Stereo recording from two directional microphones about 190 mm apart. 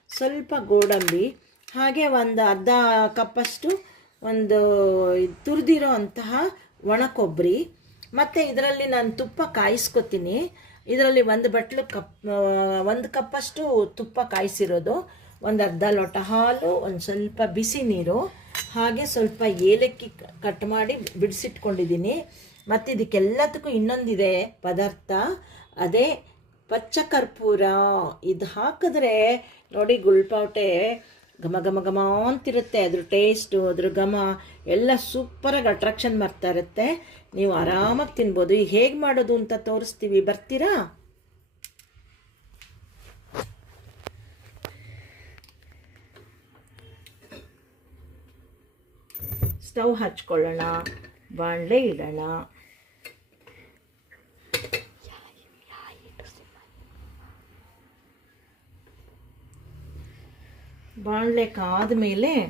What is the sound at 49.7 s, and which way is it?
Speech, 45° right (ahead or behind).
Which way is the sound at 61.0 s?
40° right (ahead or behind).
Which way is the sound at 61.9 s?
55° right (ahead or behind).